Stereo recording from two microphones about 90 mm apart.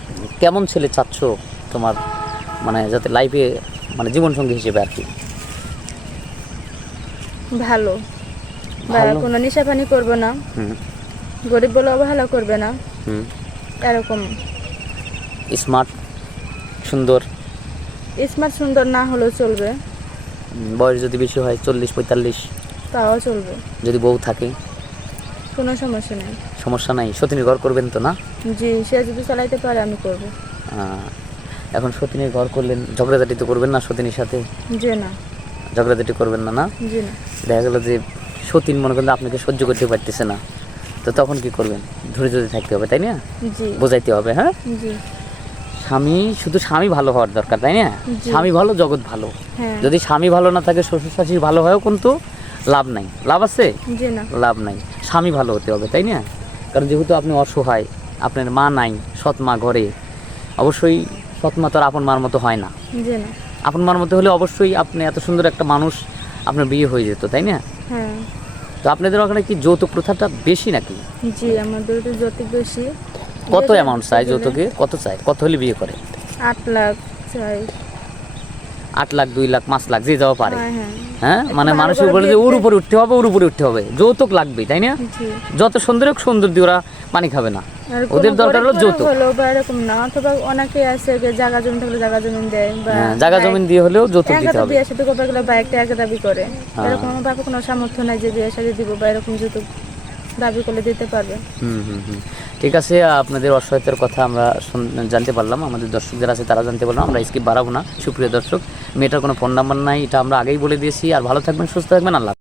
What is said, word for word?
কেমন ছেলে চাচ্ছ তোমার মানে যাতে লাইফে মানে জীবনসঙ্গী হিসেবে আর কি? ভালো, কোনো নেশা পানি করবে না, গরিব বলে অবহেলা করবে না, এরকম স্মার্ট সুন্দর। স্মার্ট সুন্দর না হলেও চলবে। বয়স যদি বেশি হয় চল্লিশ পঁয়তাল্লিশ তাও চলবে। যদি বউ থাকে কোনো সমস্যা নেই। সমস্যা নাই। সতীনের ঘর করবেন তো না? জি, সে যদি চালাইতে পারে আমি করব। এখন সতীনের ঘর করলেন, ঝগড়াঝাটি তো করবেন না সতীনের সাথে? জি না, ঝগড়াঝাটি করবেন না? না জি না। দেখা গেল যে সতীন মনে করেন আপনাকে সহ্য করতে পারতেছে না, তো তখন কি করবেন? ধৈর্য ধরে থাকতে হবে, তাই না? জি, বোঝাইতে হবে। হ্যাঁ জি। স্বামী শুধু স্বামী ভালো হওয়ার দরকার, তাই না? স্বামী ভালো জগৎ ভালো। যদি স্বামী ভালো না থাকে শ্বশুর শাশুড়ি ভালো হয়েও কিন্তু লাভ নাই। লাভ আছে? জি না, লাভ নাই। স্বামী ভালো হতে হবে, তাই না? কারণ যেহেতু আপনি অসহায়, আপনার মা নাই, সৎ মা ঘরে, অবশ্যই সৎ মা তো আর আপন মার মতো হয় না। জি না। আপন মার মতো হলে অবশ্যই আপনি এত সুন্দর একটা মানুষ আপনার বিয়ে হয়ে যেত, তাই না? হ্যাঁ। তো আপনাদের ওখানে কি যৌতুক প্রথাটা বেশি নাকি? জি, আমাদের তো যৌতুক বেশি। কত অ্যামাউন্ট চাই যৌতুকে? কত চাই? কত হলে বিয়ে করে? আট লাখ চাই। আট লাখ, দুই লাখ, পাঁচ লাখ, যে যাওয়া পারে। হ্যাঁ, মানে মানুষের বলে যে ওর উপরে উঠতে হবে, ওর উপরে উঠতে হবে, যৌতুক লাগবেই, তাই না? যত সুন্দর হোক, সুন্দর দিয়ে ওরা পানি খাবে না, ওদের দরকার হলো যৌতুক। এরকম না, অথবা অনেকে আছে জায়গা জমি থাকলে জায়গা জমি দেয়, বা জায়গা জমি দিয়ে হলেও যৌতুক দিতে হবে। বিয়ে শাদী করবে গেলে বাইকটা একা দাবি করে, এরকম আমার বাবা কোনো সামর্থ্য নাই যে বিয়ে শাদী দিব, বা এরকম যৌতুক দাবি করলে দিতে পারবে। হুম হুম হুম ঠিক আছে, আপনাদের অসহায়তার কথা আমরা জানতে পারলাম, আমাদের দর্শক যারা আছে তারা জানতে পারলাম, আমরা স্কিপ বাড়াবো না। সুপ্রিয় দর্শক, মেয়েটার কোনো ফোন নাম্বার নাই, এটা আমরা আগেই বলে দিয়েছি। আর ভালো থাকবেন, সুস্থ থাকবেন, আল্লাহ।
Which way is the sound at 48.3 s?
25° left (ahead or behind).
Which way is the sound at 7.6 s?
35° left (ahead or behind).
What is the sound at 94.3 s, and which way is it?
Speech, 35° left (ahead or behind).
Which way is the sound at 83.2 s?
20° left (ahead or behind).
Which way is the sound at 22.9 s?
35° left (ahead or behind).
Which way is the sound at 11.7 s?
35° left (ahead or behind).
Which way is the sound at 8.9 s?
35° left (ahead or behind).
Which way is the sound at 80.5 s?
25° left (ahead or behind).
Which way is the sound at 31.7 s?
10° left (ahead or behind).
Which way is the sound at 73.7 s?
10° left (ahead or behind).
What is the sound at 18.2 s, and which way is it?
Speech, 30° left (ahead or behind).